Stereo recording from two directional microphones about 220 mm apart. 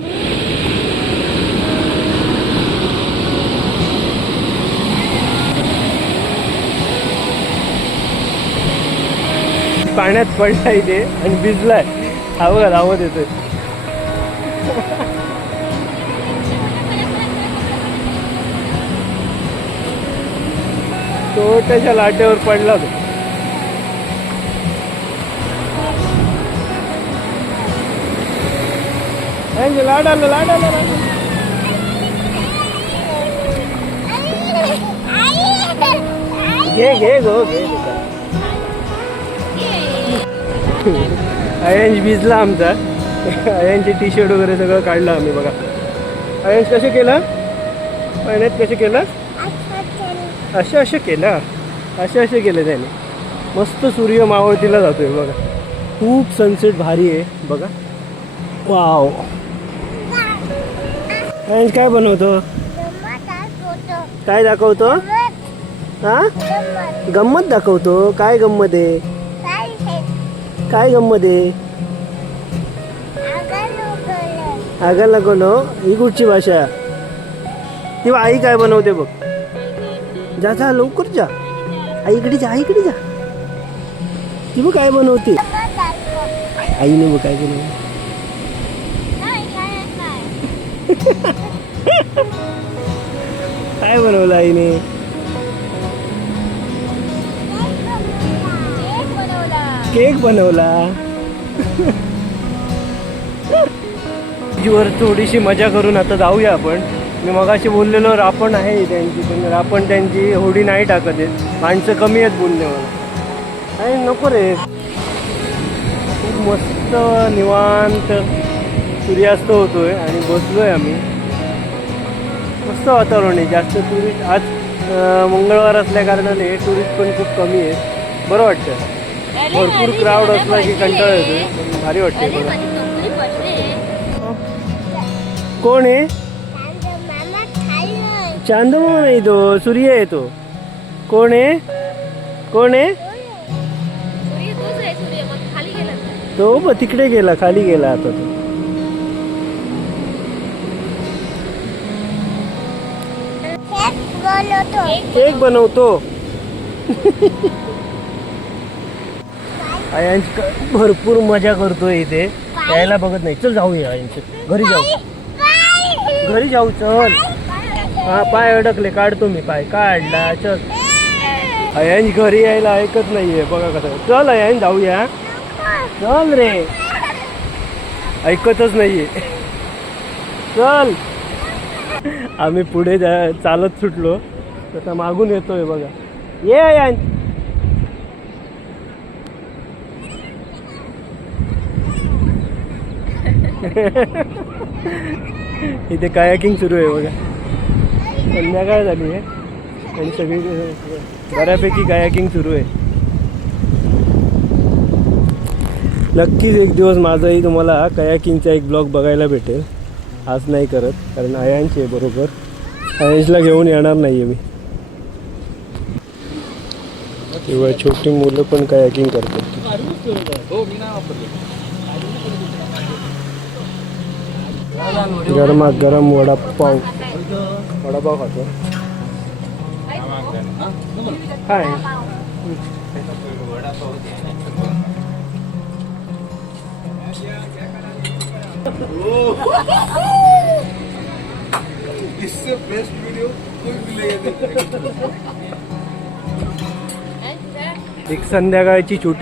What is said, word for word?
पाण्यात पडला इथे आणि भिजलाय. हा बघा धावत येतोय. छोट्याशा लाटेवर पडला तो. लाड आलं लाड आलं घे घे गो घे. अयंश भिजला आमचा. अयंशचे टी शर्ट वगैरे सगळं काढलं आम्ही. बघा अयंश कसं केलं पाण्यात कसं केलं. असं असं केलं असं असं केलं त्याने. मस्त सूर्य मावळतीला जातोय बघा. खूप सनसेट भारी आहे बघा. वाव. अयंश काय बनवतो काय दाखवतो. हा गंमत दाखवतो. काय गंमत आहे काय गंमत आहे. आगा लागलो ही कुठची भाषा. ती आई काय बनवते बघ. जा जा लवकर जा आईकडे जा आईकडे जा. ती बघ काय बनवते. आईने बघ काय बनवते. काय बनवलं आईने. केक बनवला. वर थोडीशी मजा करून आता जाऊया आपण. मी मगाशी बोललेलो रापण आहे त्यांची पण रापण त्यांची होडी नाही टाकत आहेत. माणसं कमी आहेत बोलले मला. आणि नको रे. खूप मस्त निवांत सूर्यास्त होतोय आणि बसलोय आम्ही. मस्त वातावरण आहे. जास्त टुरिस्ट आज मंगळवार असल्या कारणाने टुरिस्ट पण खूप कमी आहेत. बरं वाटतं. भरपूर क्राऊड असला की कंटाळा येतोय पण भारी वाटते बघा. कोण आहे. चांदमामा नाही तो सूर्य आहे तो. कोण आहे कोण आहे तो. ब तिकडे गेला खाली गेला आता तो. केक बनवतो. अयंश भरपूर मजा करतोय इथे. यायला बघत नाही. चल जाऊया अयंश घरी जाऊ घरी जाऊ चल. हा पाय अडकले काढतो मी पाय काढला. चल अयंश घरी यायला ऐकत नाहीये बघा कसं. चल अयंश जाऊया चल रे. ऐकतच नाहीये. चल. आम्ही पुढे जा चालत सुटलो तसा मागून येतोय बघा. ये अयंश. इथे कायाकिंग सुरू आहे बघा. संध्याकाळ झाली आहे आणि सगळी बऱ्यापैकी कायाकिंग सुरू आहे. नक्कीच एक दिवस माझाही तुम्हाला कायाकिंगचा एक ब्लॉग बघायला भेटेल. आज नाही करत कारण अयंश आहे बरोबर. अयंशला घेऊन येणार नाही आहे मी. तेव्हा छोटी मुलं पण कायाकिंग करतात. गरमात गरम वडापाव वडापाव खातो. हाय इससे बेस्ट वीडियो कोई मिलेगा. एक संध्याकाळची छोटी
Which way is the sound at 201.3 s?
10° right (ahead or behind).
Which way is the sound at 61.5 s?
30° right (ahead or behind).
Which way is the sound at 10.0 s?
Centre (ahead or behind).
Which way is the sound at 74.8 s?
15° right (ahead or behind).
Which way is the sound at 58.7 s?
25° left (ahead or behind).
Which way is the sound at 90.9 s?
25° right (ahead or behind).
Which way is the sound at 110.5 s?
5° left (ahead or behind).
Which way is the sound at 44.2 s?
Centre (ahead or behind).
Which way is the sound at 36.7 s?
5° right (ahead or behind).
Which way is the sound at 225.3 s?
20° right (ahead or behind).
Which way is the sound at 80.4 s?
20° right (ahead or behind).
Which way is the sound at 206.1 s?
20° right (ahead or behind).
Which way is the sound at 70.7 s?
20° right (ahead or behind).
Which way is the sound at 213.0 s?
25° right (ahead or behind).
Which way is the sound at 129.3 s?
30° right (ahead or behind).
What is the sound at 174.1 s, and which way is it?
Speech, centre (ahead or behind).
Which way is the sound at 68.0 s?
20° right (ahead or behind).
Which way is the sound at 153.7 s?
Centre (ahead or behind).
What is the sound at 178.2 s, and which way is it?
Speech, 5° left (ahead or behind).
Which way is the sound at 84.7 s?
30° right (ahead or behind).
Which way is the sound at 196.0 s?
5° left (ahead or behind).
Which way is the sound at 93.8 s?
40° right (ahead or behind).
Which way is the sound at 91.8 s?
30° right (ahead or behind).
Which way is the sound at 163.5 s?
15° left (ahead or behind).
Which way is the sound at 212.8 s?
5° right (ahead or behind).